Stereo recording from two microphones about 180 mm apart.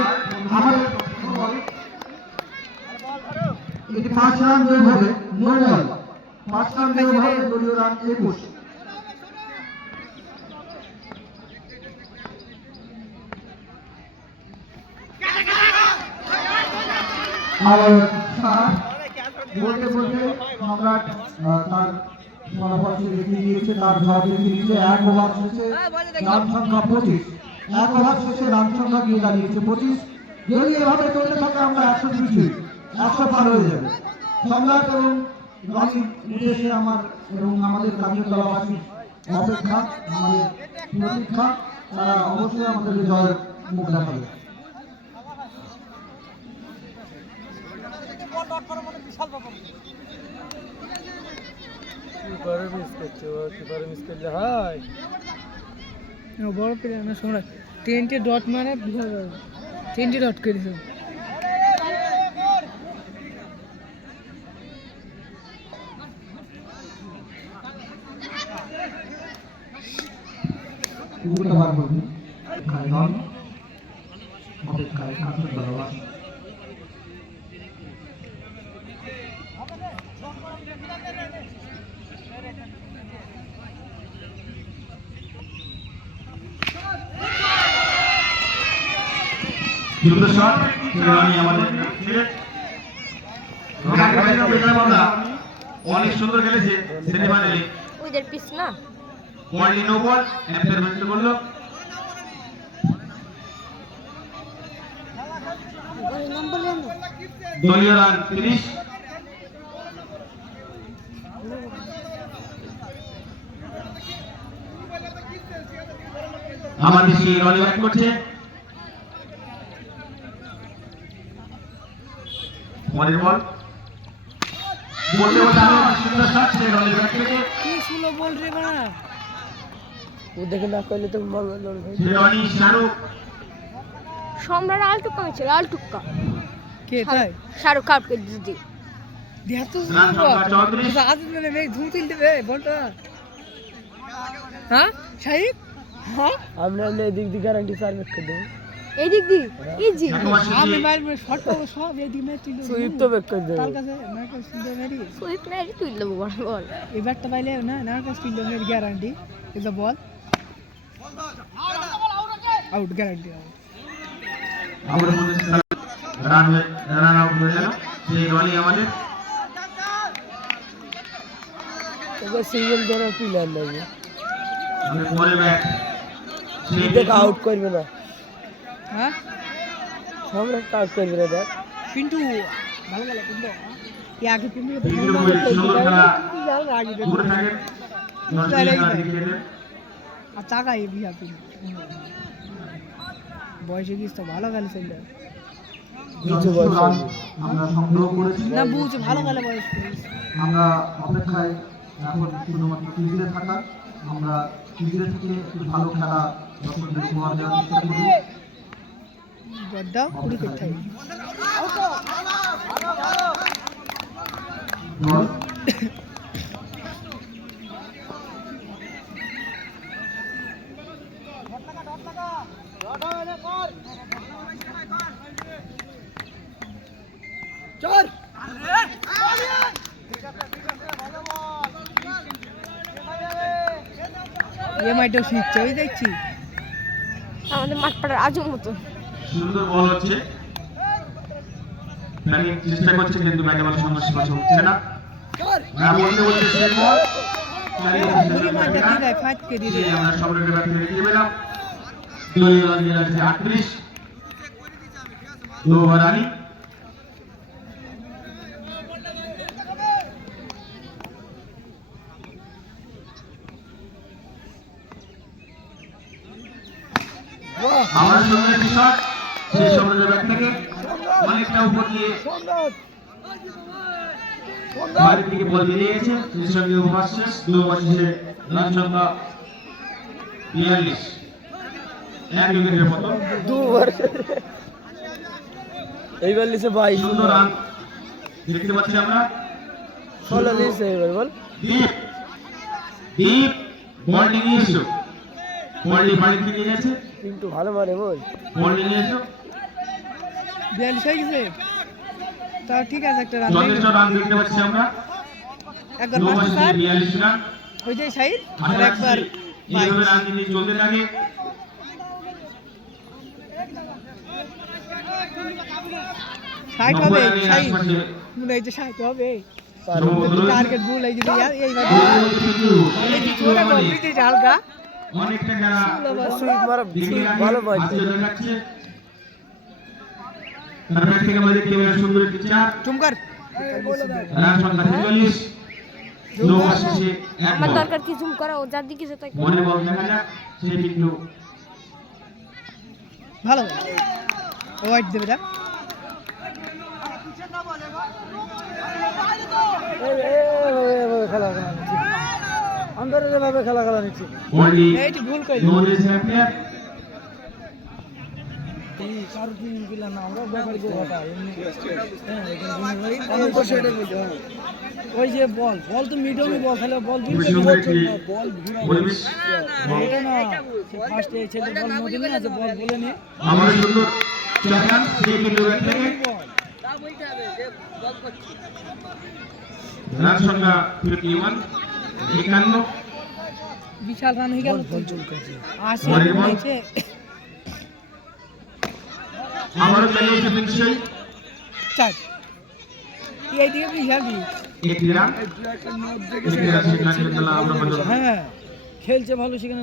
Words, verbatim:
আমাদের এটি পাঁচ রান জয় হবে, নো বল। পাঁচ রান জয় হবে, দলীয় রান একুশ। বলতে বলতে সম্রাট তার ফলাফল দেখিয়ে দিয়েছে, তার জবাব দেখিয়ে দিয়েছে। এক ওভার শেষে রান সংখ্যা পঁচিশ, এক ওভার শেষে রান সংখ্যা গিয়ে দাঁড়িয়েছে পঁচিশ। যদি এভাবে চলতে থাকে আমরা একশো ফিফটি একশো পার হয়ে যাবে। সম্রাট এবং রনির উদ্দেশ্যে আমার এবং আমাদের কার্যকলাবাসী অপেক্ষা, আমাদের প্রতীক্ষা, তারা অবশ্যই আমাদেরকে জয়ের মুখ দেখাবে। বড় প্লেয়ার না সম্রাট, তিনটে ডট মানে তিনটে ডট করেছে। অনেক সুন্দর খেলেছে সেমিফাইনালে, ওইদের পিস না বললি নো বল এম্পায়ার মেনশন করলো। দলীয় রান তিরিশ। আমাদের সেই রনি ব্যাট করছে, পরের বল বলতে বলতে আমি সুন্দর শট ছিল রনি ব্যাট থেকে। কি স্লো বল রে বাবা, ও দেখে না কইলে তো বল লড় ভাই। রনি শাহরুখ সম্রাট আলটুকা ছিল, আলটুকা কে তাই শাহরুখ আউট করে দিদি দেখো চৌত্রিশ। আজ মানে মেঘ ধুম তুলতে বে বলটা, হ্যাঁ শাহিদ, হ্যাঁ আমরা এই দিক দিক গ্যারান্টি সার্ভিস করে দেব, এই দিক দি ইজি আমি মার মে শট করব সব এই দিক মে তুই সুইপ তো বেক করে দেব। কাল কাছে না কাছে সুন্দর মেরি সুইপ মেরি তুই দেব বল বল এই ব্যাটটা পাইলে না না কাছে তুই দেব Mary guarantee is a ball out guarantee আমরা বলে রান রান আউট হয়ে গেল। সেই রনি আমাদের ওকে সিঙ্গেল ধরে প্লেয়ার লাগে, আমি পরে ব্যাট সেই দেখ আউট করবে না। হ্যাঁ আমরা কাজ করবে রে দেখ পিন্টু ভালো ভালো পিন্টু এই আগে পিন্টু যাও আগে দেখো আর টাকা এই বিয়া পিন্টু বয়সে কি তো ভালো গেল চলে কিছু বয়স আমরা সংগ্রহ করেছি না বুঝ ভালো গেল বয়স আমরা অপেক্ষায় এখন শুধুমাত্র ফিল্ডে থাকা, আমরা ফিল্ডে থেকে একটু ভালো খেলা দর্শকদের উপহার দেওয়ার চেষ্টা করব। गड्ढा पूरी इकट्ठा है। चार ये माइटो শিখছে ওই দেখছি আমাদের মাঠ পাড়ার আজুর মতো সুন্দর বল হচ্ছে ব্যাটিং চেষ্টা করছে কিন্তু ব্যাটে বল সমস্যা হচ্ছে না না বলতে বলতে সেই বল পুরো মাঠে দিলে ফাট করে দিলে আমরা সবরের ব্যাটে রেখে দিলাম দুই রান দিয়ে আছে আটত্রিশ দো রানি আমার সঙ্গে একটি শট সেই সমরের ব্যাট থেকে অনেকটা উপর দিয়ে বাইরের দিকে বল বেরিয়েছে সেই সঙ্গে ওভার শেষ দু ওভার শেষে রান সংখ্যা বিয়াল্লিশ এক উইকেটের মতো দু ওভার এই বিয়াল্লিশে বাইশ সুন্দর রান দেখতে পাচ্ছি আমরা ষোলো দিয়েছে এবার বল দীপ দীপ বলটি নিয়ে এসো বলটি বাড়ি থেকে যাচ্ছে কিন্তু ভালো মারে বল বলটি নিয়ে এসো বিয়াল্লিশ হয়ে গেছে তা ঠিক আছে একটা রান চল্লিশ রান দেখতে পাচ্ছি আমরা একবার পাঁচ চার বিয়াল্লিশ রান হই যায় সাইড আর একবার বাইশ রান দিয়ে চলতে লাগে ষাট হবে সাইড মনে হচ্ছে ষাট হবে টার্গেট ভুল হয়ে যদি यार এইবার এই ছোটটা কমপ্লিট হালকা অনেকটা যারা সুইপ মারা ভালো পাইছে দেখাচ্ছে তারপর থেকে আমাদের টিমের সুন্দর একটি চার চুমকার রান সংখ্যা চল্লিশ দু শেষে আমার দরকার কি জুম করা ও যার দিকে যেতে মনে বল দেখা যাক সেই বিন্দু ভালো ওয়াইড দেবে না পিছন না বলেগা এই এই খেলা খেলা अंदर रे भाবে খেলা খেলা নিচ্ছে এইটি ভুল কই দৌড়ে চ্যাম্পিয়ন এই চার দিন গিলা না আমরা ব্যাপারে যে কথা এমনি হ্যাঁ এখানে অনেক সেটের মধ্যে ওই যে বল বল তো মিডিয়ামে বল খেলে বল বিল বল পরিবেশ এটা না ফার্স্ট এই ছেলে বল নদী না যে বল বলে নি আমার সুন্দর চাকান সেই কিলোমিটার থেকে তা বলতে হবে যে বল করছে রান সংখ্যা একান্ন একান্ন বিশাল রান হয়ে গেল বল চলছে আশি নিচে আমার চালিয়েছে বিনশাই চার এই দিকে বিশাল দি এক রান এক রান খেলা আমরা হ্যাঁ খেলছে ভালো সেখানে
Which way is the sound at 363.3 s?
60° left (ahead or behind).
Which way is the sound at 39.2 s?
5° left (ahead or behind).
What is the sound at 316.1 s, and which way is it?
Children playing, 5° left (ahead or behind).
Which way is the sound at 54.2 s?
20° left (ahead or behind).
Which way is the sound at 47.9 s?
15° left (ahead or behind).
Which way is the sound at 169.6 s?
15° left (ahead or behind).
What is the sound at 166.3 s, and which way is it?
A man's voice, 25° right (ahead or behind).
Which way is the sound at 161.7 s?
10° right (ahead or behind).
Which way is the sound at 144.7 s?
65° left (ahead or behind).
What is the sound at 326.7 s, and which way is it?
A man's voice, 15° right (ahead or behind).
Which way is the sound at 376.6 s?
80° left.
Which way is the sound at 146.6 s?
30° right (ahead or behind).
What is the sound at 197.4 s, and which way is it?
A man's voice, 30° right (ahead or behind).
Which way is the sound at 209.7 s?
45° left (ahead or behind).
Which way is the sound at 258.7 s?
45° right (ahead or behind).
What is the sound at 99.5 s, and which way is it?
A man's voice, 30° right (ahead or behind).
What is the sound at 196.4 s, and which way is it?
Speech, 30° right (ahead or behind).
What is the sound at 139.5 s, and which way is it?
Speech, 50° left (ahead or behind).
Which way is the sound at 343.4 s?
45° left (ahead or behind).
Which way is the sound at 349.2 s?
35° left (ahead or behind).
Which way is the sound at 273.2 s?
35° right (ahead or behind).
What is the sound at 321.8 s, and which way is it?
Speech, centre (ahead or behind).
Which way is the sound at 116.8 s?
25° right (ahead or behind).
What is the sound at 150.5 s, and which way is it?
Speech, 40° left (ahead or behind).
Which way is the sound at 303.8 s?
30° right (ahead or behind).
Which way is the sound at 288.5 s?
25° right (ahead or behind).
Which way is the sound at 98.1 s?
10° right (ahead or behind).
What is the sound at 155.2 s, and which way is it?
Speech, centre (ahead or behind).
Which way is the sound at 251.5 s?
35° right (ahead or behind).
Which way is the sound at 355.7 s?
30° right (ahead or behind).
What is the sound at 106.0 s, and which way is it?
Speech, 30° left (ahead or behind).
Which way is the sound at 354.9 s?
45° left (ahead or behind).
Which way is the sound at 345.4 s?
30° left (ahead or behind).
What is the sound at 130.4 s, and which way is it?
A man's voice, 25° right (ahead or behind).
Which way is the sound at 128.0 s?
40° left (ahead or behind).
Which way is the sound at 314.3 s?
45° right (ahead or behind).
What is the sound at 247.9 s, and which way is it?
Speech, 35° left (ahead or behind).